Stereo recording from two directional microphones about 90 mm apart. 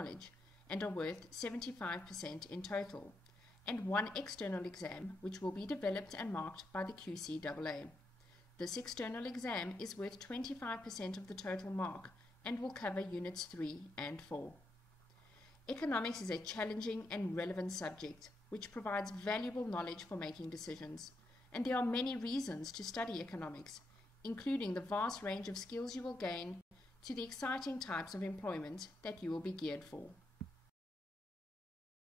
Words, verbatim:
knowledge and are worth seventy-five percent in total, and one external exam which will be developed and marked by the Q C A A. This external exam is worth twenty-five percent of the total mark and will cover Units three and four. Economics is a challenging and relevant subject which provides valuable knowledge for making decisions, and there are many reasons to study economics, including the vast range of skills you will gain to the exciting types of employment that you will be geared for.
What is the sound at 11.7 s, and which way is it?
A woman's voice, 20° left (ahead or behind).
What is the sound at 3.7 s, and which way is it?
A woman's voice, 20° left (ahead or behind).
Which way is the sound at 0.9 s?
10° left (ahead or behind).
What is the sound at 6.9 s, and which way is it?
A woman's voice, 5° left (ahead or behind).